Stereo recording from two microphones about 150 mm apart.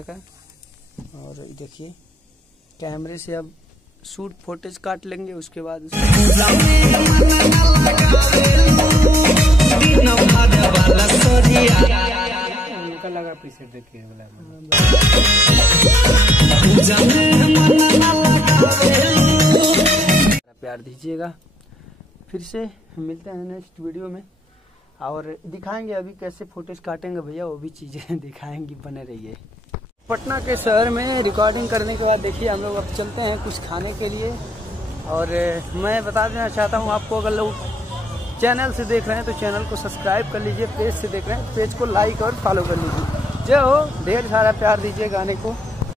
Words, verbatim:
और देखिए कैमरे से अब शूट फुटेज काट लेंगे, उसके बाद उनका लगा पीछे देखिए प्यार दीजिएगा। फिर से मिलते हैं नेक्स्ट वीडियो में और दिखाएंगे अभी कैसे फुटेज काटेंगे भैया, वो भी चीजें दिखाएंगे, बने रहिए। पटना के शहर में रिकॉर्डिंग करने के बाद देखिए हम लोग अब चलते हैं कुछ खाने के लिए। और मैं बता देना चाहता हूं आपको, अगर लोग चैनल से देख रहे हैं तो चैनल को सब्सक्राइब कर लीजिए, पेज से देख रहे हैं पेज को लाइक और फॉलो कर लीजिए। जय हो, ढेर सारा प्यार दीजिए गाने को।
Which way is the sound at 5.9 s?
15° right (ahead or behind).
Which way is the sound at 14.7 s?
15° right (ahead or behind).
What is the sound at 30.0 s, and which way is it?
Speech, 20° right (ahead or behind).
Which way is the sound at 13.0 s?
55° right (ahead or behind).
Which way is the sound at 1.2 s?
25° left (ahead or behind).